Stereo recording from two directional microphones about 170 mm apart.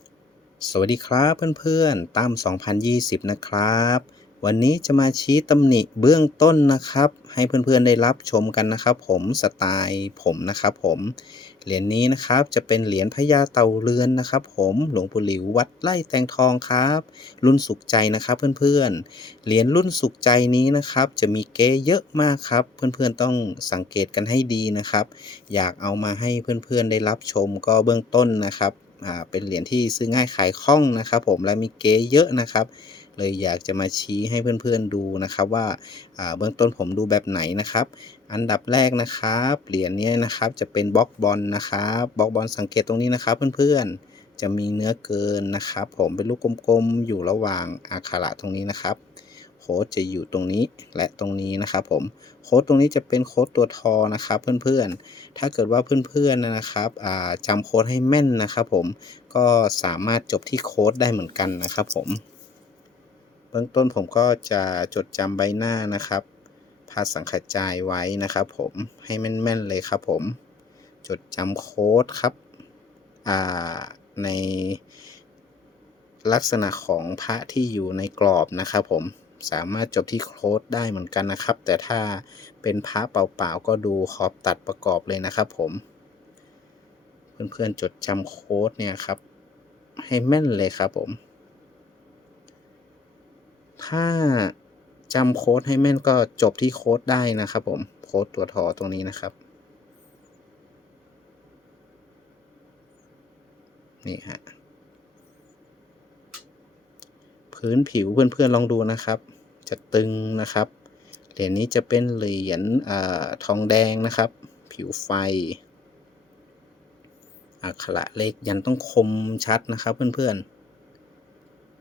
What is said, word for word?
สวัสดีครับเพื่อนๆตั้มสองพันยี่สิบนะครับวันนี้จะมาชี้ตำหนิเบื้องต้นนะครับให้เพื่อนๆได้รับชมกันนะครับผมสไตล์ผมนะครับผมเหรียญนี้นะครับจะเป็นเหรียญพญาเต่าเรือนนะครับผมหลวงปู่หลิววัดไร่แตงทองครับรุ่นสุขใจนะครับเพื่อนๆเหรียญรุ่นสุขใจนี้นะครับจะมีเก๊เยอะมากครับเพื่อนๆต้องสังเกตกันให้ดีนะครับอยากเอามาให้เพื่อนๆได้รับชมก็เบื้องต้นนะครับอ่าเป็นเหรียญที่ซื้อง่ายขายคล่องนะครับผมและมีเก๊เยอะนะครับเลยอยากจะมาชี้ให้เพื่อนๆดูนะครับว่าอ่าเบื้องต้นผมดูแบบไหนนะครับอันดับแรกนะครับเหรียญนี้นะครับจะเป็นบล็อกบอลนะครับบล็อกบอลสังเกตตรงนี้นะครับเพื่อนๆจะมีเนื้อเกินนะครับผมเป็นลูกกลมๆอยู่ระหว่างอักขระตรงนี้นะครับโค้ดจะอยู่ตรงนี้และตรงนี้นะครับผมโค้ดตรงนี้จะเป็นโค้ดตัวทอนะครับเพื่อนๆถ้าเกิดว่าเพื่อนๆนะครับอ่าจำโค้ดให้แม่นนะครับผมก็สามารถจบที่โค้ดได้เหมือนกันนะครับผมเบื้องต้นผมก็จะจดจำใบหน้านะครับพาสังขจายไว้นะครับผมให้แม่นๆเลยครับผมจดจำโค้ดครับอ่าในลักษณะของพระที่อยู่ในกรอบนะครับผมสามารถจบที่โค้ดได้เหมือนกันนะครับแต่ถ้าเป็นพระเปล่าๆก็ดูขอบตัดประกอบเลยนะครับผมเพื่อนๆจดจำโค้ดเนี่ยครับให้แม่นเลยครับผมถ้าจำโค้ดให้แม่นก็จบที่โค้ดได้นะครับผมโค้ดตัวทอตรงนี้นะครับนี่ฮะพื้นผิวเพื่อนๆลองดูนะครับจะตึงนะครับเหรียญนี้จะเป็นเหรียญอ่าทองแดงนะครับผิวไฟอักขระเลขยันต้องคมชัดนะครับเพื่อน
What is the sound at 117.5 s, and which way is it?
Speech, 25° left (ahead or behind).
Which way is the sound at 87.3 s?
20° left (ahead or behind).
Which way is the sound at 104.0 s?
20° left (ahead or behind).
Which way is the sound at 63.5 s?
20° left (ahead or behind).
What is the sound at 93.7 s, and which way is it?
Speech, 20° left (ahead or behind).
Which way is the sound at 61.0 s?
20° left (ahead or behind).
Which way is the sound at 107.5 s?
20° left (ahead or behind).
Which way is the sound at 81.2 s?
20° left (ahead or behind).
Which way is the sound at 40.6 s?
20° left (ahead or behind).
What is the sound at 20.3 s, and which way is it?
Speech, 25° left (ahead or behind).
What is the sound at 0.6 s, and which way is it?
Speech, 25° left (ahead or behind).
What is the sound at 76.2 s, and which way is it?
Speech, 20° left (ahead or behind).